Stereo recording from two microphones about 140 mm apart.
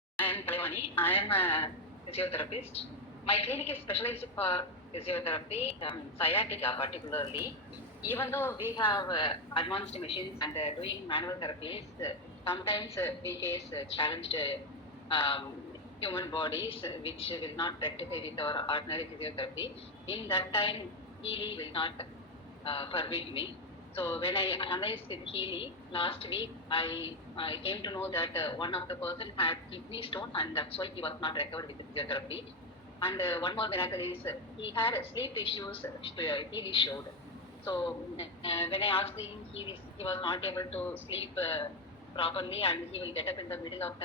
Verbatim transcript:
I am Kalevani. I am a physiotherapist. My clinic is specialized for physiotherapy, um, sciatica particularly. Even though we have uh, advanced machines and uh, doing manual therapies, uh, sometimes uh, we face uh, challenged uh, um, human bodies uh, which will not rectify with our ordinary physiotherapy. In that time, Healy will not uh, forbid me. So when I analyzed with Healy last week, I, I came to know that uh, one of the person had kidney stone and that's why he was not recovered with the physiotherapy. And uh, one more miracle is uh, he had uh, sleep issues uh, Healy showed. So uh, when I asked him, he, he was not able to sleep uh, properly and he will get up in the middle of the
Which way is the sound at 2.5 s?
45° left (ahead or behind).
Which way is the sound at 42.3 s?
40° left (ahead or behind).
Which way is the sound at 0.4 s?
15° left (ahead or behind).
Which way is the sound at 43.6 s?
40° left (ahead or behind).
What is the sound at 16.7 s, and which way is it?
A woman's voice, 40° left (ahead or behind).